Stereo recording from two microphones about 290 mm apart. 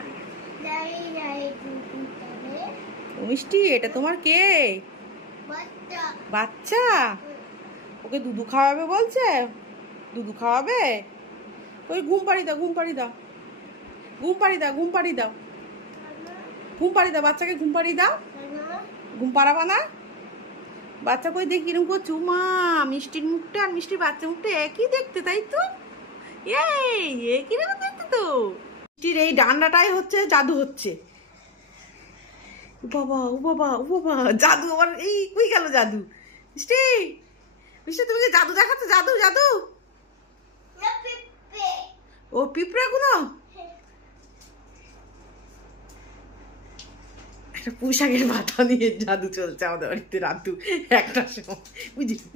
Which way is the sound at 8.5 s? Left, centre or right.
Centre.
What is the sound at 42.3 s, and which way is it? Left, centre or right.
Speech, centre.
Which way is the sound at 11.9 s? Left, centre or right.
Centre.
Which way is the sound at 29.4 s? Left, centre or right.
Centre.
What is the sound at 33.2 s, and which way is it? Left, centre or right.
A woman's voice, centre.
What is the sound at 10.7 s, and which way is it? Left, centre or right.
Speech, right.